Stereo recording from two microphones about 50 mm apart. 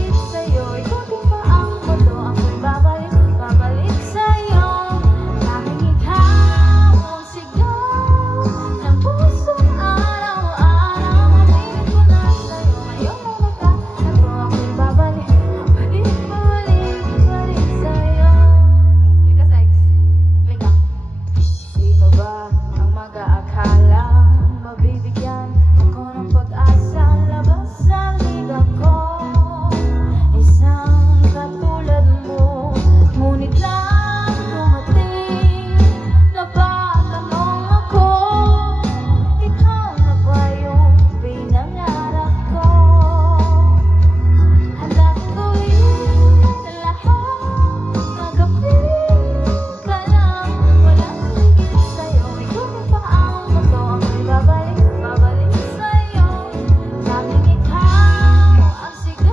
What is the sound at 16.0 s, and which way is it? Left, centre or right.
Music, left.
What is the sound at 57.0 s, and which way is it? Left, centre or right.
Music, left.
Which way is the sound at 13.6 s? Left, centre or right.
Left.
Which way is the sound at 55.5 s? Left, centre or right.
Left.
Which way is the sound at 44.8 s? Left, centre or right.
Left.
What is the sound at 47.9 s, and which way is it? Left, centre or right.
Music, left.